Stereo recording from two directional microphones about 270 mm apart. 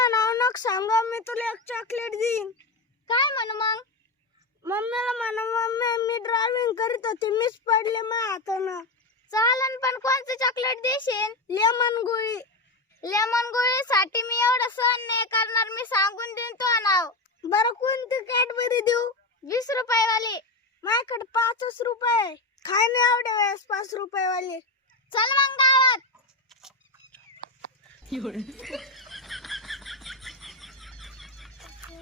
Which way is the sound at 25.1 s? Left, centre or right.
Centre.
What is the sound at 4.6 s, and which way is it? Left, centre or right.
A child's voice, centre.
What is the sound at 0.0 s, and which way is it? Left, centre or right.
A child's voice, centre.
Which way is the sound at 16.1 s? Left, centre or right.
Centre.